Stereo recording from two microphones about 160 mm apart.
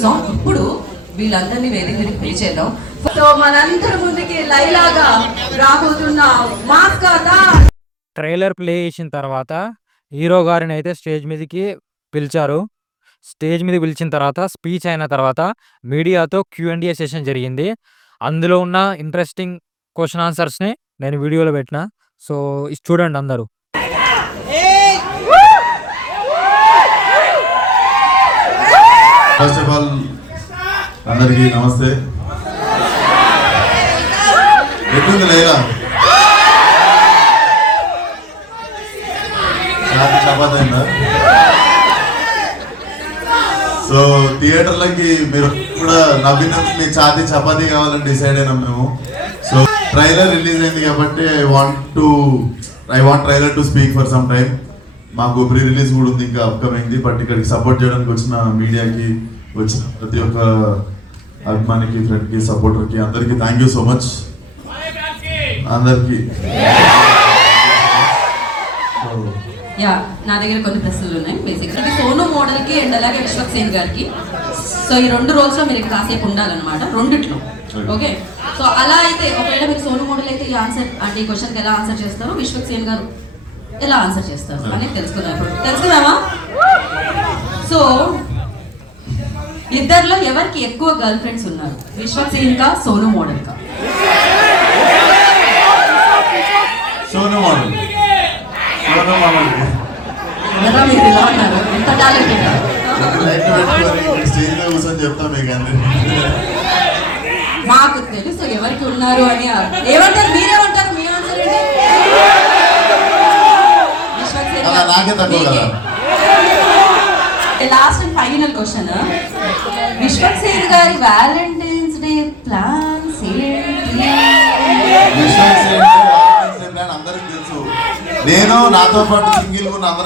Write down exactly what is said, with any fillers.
ఇప్పుడు వీళ్ళందరినీ వేదిక మీదకి పిలిచేద్దాం. సో మనందరి ముందుకి లైలాగా రాబోతున్న ట్రైలర్ ప్లే చేసిన తర్వాత హీరో గారిని అయితే స్టేజ్ మీదకి పిలిచారు. స్టేజ్ మీద పిలిచిన తర్వాత స్పీచ్ అయిన తర్వాత మీడియాతో క్యూ అండ్ ఏ సెషన్ జరిగింది. అందులో ఉన్న ఇంట్రెస్టింగ్ క్వశ్చన్ ఆన్సర్స్ని నేను వీడియోలో పెట్టిన. సో చూడండి అందరూ. ఫస్ట్ ఆఫ్ ఆల్ అందరికీ నమస్తే. ఎట్లుంది లైలా? చపాతైందా? సో థియేటర్లకి మీరు కూడా నవ్వినందుకు మీ ఛాతీ చపాతీ కావాలని డిసైడ్ అయినాం మేము. సో ట్రైలర్ రిలీజ్ అయింది కాబట్టి I want to I want trailer to speak for some time. మాకు ప్రీ రిలీజ్ కూడా ఉంది ఇంకా అప్కమింగ్ది. బట్ ఇక్కడికి సపోర్ట్ చేయడానికి వచ్చిన మీడియాకి, వచ్చిన ప్రతి ఒక్క అభిమానికి, ఫ్రెండ్కి, సపోర్టర్కి అందరికీ థ్యాంక్ యూ సో మచ్. అందరికీ యా నా దగ్గర కొన్ని ప్రశ్నలు ఉన్నాయి. బేసిక్గా సోను మోడల్కి అండ్ అలాగే విశ్వక్ సేన్ గారికి, సో ఈ రెండు రోజుల్లో మీరు కాసేపు ఉండాలన్నమాట రెండిట్లో. ఓకే, సో అలా అయితే ఒకవేళ మీరు సోను మోడల్ అయితే ఈ ఆన్సర్ అంటే ఈ క్వశ్చన్కి ఎలా ఆన్సర్ చేస్తారు, విశ్వక్ సేన్ గారు ఎలా ఆన్సర్ చేస్తారు అనేది తెలుసుకుందాం. ఇప్పుడు తెలుసుకుందామా? సో ఇద్దరిలో ఎవరికి ఎక్కువ గర్ల్ ఫ్రెండ్స్ ఉన్నారు, విశ్వక్ సేన్ కా సోను మోడల్ కా? సోను మోడల్. సోను మోడల్ ఎలా మీరు ఇలా ఉన్నారు? ఎంత టాలెంటెడ్. చెప్తా మీకు మాకు తెలుసు ఎవరికి ఉన్నారు అని. ఏమంటారు మీరేమంటారు? మీ ఆన్సర్ ఏంటి? Last and final question, Vishwak Sen గారి వ్యాలంటైన్స్ డే ప్లాన్స్ ఏంటి? అందరికి తెలుసు. నేను నాతో పాటు సింగిల్ ఉన్న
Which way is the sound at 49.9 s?
35° left (ahead or behind).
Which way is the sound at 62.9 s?
35° left (ahead or behind).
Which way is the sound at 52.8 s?
35° left (ahead or behind).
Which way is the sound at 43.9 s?
35° left (ahead or behind).